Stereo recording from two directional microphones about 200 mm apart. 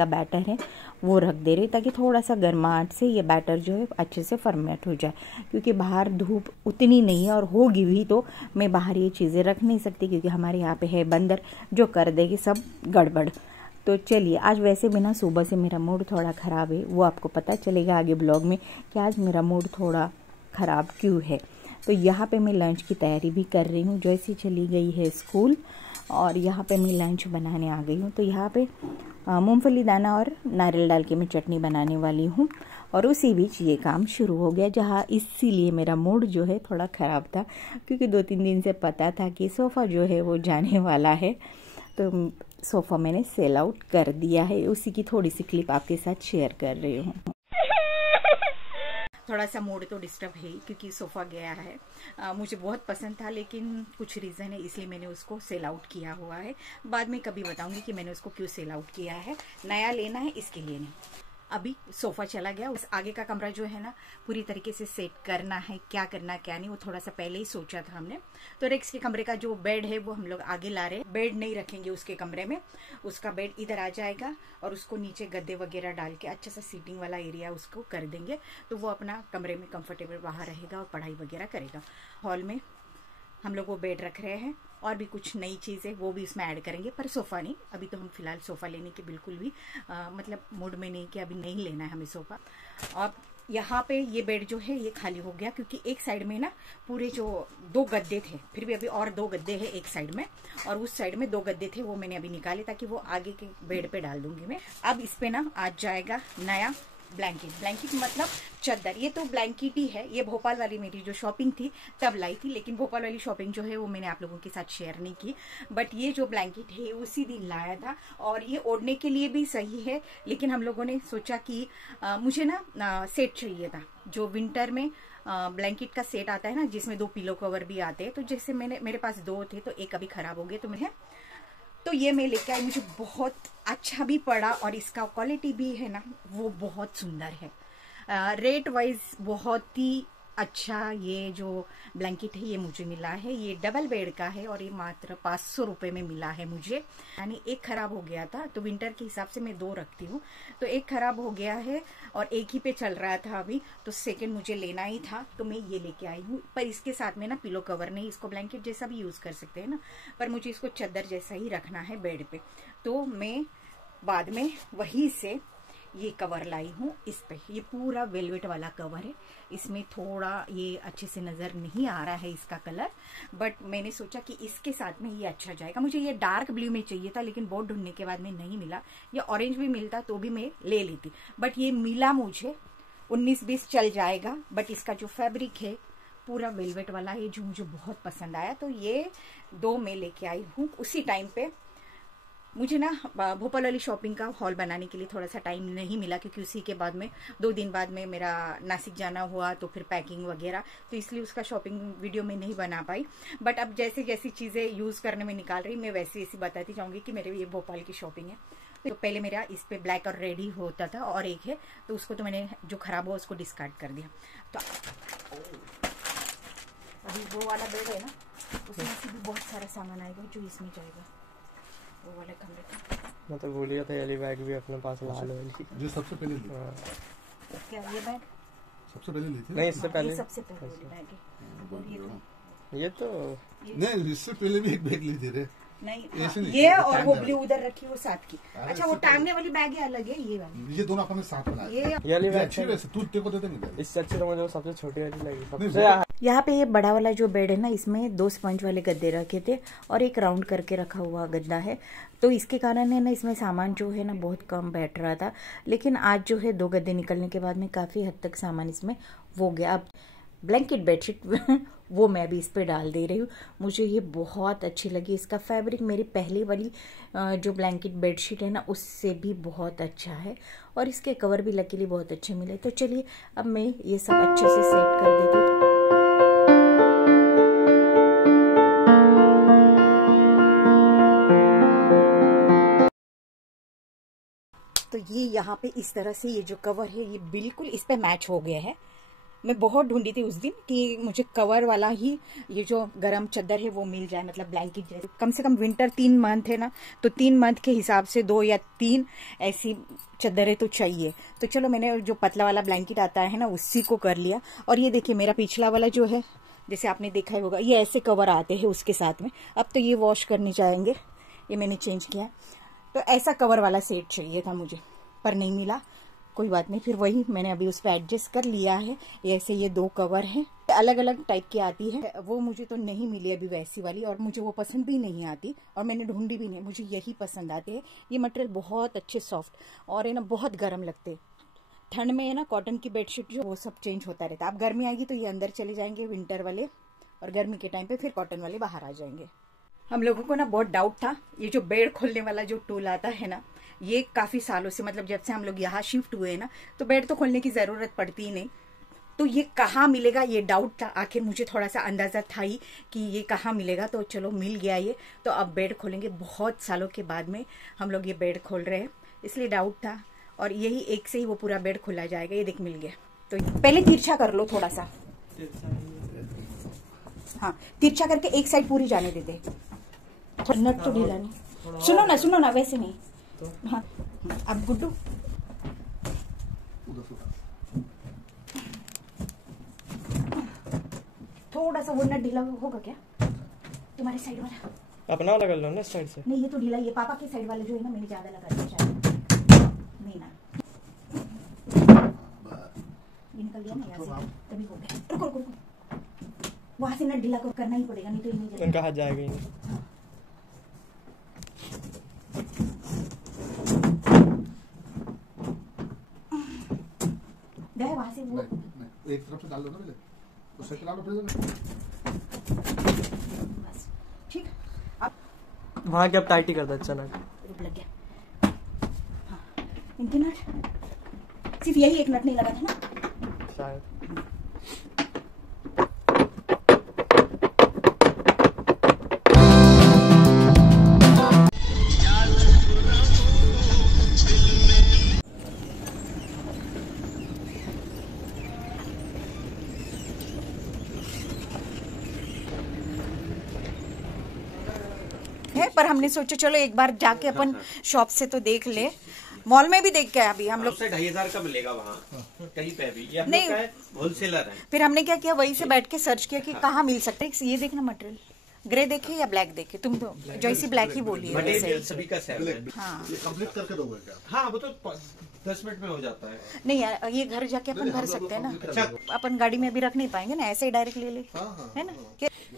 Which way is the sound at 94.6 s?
5° right (ahead or behind).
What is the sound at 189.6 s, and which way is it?
A woman's voice, 5° right (ahead or behind).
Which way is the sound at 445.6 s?
15° right (ahead or behind).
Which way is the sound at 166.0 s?
5° right (ahead or behind).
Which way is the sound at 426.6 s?
Centre (ahead or behind).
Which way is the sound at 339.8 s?
5° right (ahead or behind).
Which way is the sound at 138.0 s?
5° right (ahead or behind).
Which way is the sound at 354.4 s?
Centre (ahead or behind).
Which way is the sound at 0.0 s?
15° left (ahead or behind).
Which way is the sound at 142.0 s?
5° right (ahead or behind).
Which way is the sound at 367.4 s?
15° left (ahead or behind).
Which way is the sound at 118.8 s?
5° right (ahead or behind).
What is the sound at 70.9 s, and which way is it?
A woman's voice, 5° right (ahead or behind).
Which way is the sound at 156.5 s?
Centre (ahead or behind).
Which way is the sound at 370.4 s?
25° left (ahead or behind).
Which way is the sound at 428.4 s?
Centre (ahead or behind).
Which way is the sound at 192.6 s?
5° right (ahead or behind).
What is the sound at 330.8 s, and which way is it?
Speech, 15° right (ahead or behind).